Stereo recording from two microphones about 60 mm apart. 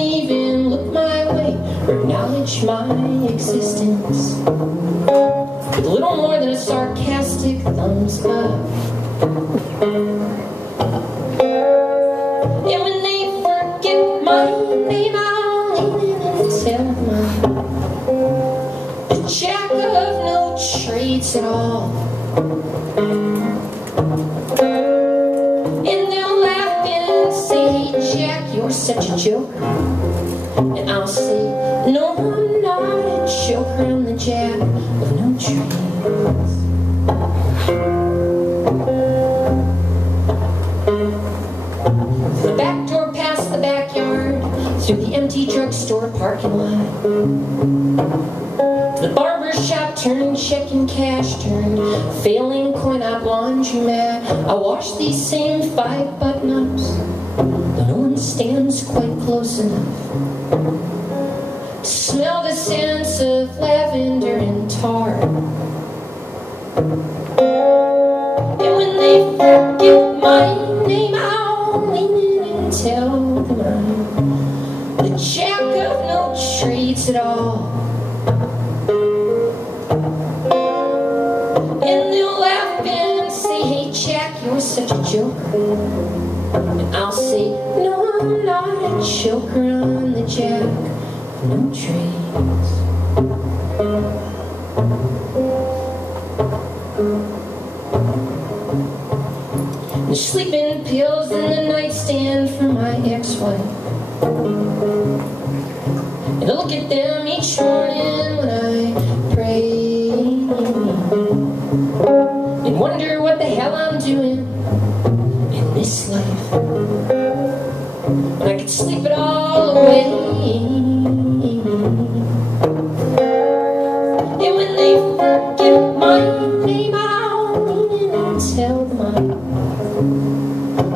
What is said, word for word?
even look my way or acknowledge my existence. With little more than a sarcastic thumbs up. And when they forget my name, I'll lean in and tell them I'm a jack of no trades at all. And they'll laugh and say, hey Jack, you're such a joker. And I'll say, no, I'm not a joker, I'm the jack of no trades. The back door past the backyard, through the empty drugstore parking lot, the barber shop turned check and cash turned failing coin-op laundromat. I wash these same five button-ups, but no one stands quite close enough to smell the scents of lavender and tar. And when they forget my name, I'll lean in and tell them I'm the jack of no trades at all. And they'll laugh and say, hey Jack, you're such a joker. And I'll say, no, I'm not a joker, I'm the jack of no trades. The sleeping pills in the nightstand for my ex-wife, and I look at them each morning when I pray and wonder what the hell I'm doing in this life when I could sleep it all away. And when they forget my name, I'll lean in and tell them I'm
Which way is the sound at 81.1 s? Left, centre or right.
Centre.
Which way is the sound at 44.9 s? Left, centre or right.
Centre.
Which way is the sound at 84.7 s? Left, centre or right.
Centre.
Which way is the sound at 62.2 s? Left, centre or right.
Centre.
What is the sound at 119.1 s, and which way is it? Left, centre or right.
Music, centre.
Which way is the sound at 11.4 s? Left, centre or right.
Centre.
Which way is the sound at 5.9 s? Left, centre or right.
Centre.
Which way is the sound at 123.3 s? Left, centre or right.
Centre.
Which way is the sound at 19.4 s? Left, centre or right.
Centre.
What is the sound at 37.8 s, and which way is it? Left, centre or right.
Music, centre.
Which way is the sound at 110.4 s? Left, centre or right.
Centre.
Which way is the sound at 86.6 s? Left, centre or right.
Centre.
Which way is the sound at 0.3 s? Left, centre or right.
Centre.